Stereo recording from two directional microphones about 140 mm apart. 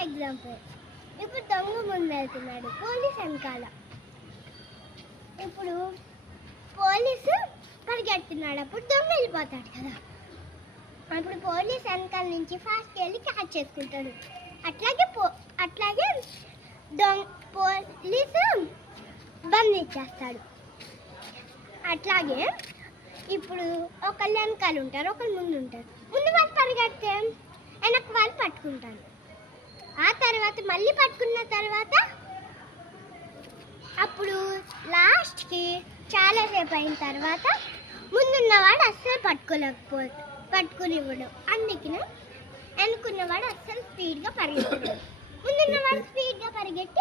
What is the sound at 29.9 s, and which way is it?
A child's voice, 15° right (ahead or behind).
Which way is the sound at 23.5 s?
15° right (ahead or behind).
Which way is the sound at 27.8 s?
15° right (ahead or behind).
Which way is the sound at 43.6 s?
15° right (ahead or behind).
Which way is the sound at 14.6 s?
15° right (ahead or behind).